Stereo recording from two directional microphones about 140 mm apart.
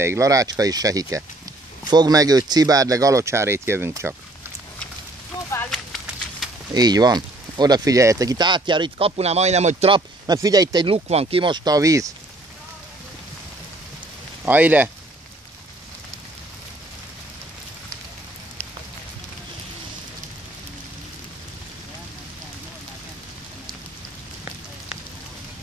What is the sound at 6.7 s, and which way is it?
Speech, 30° right (ahead or behind).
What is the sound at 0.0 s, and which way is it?
Speech, 20° right (ahead or behind).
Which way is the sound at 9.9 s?
30° right (ahead or behind).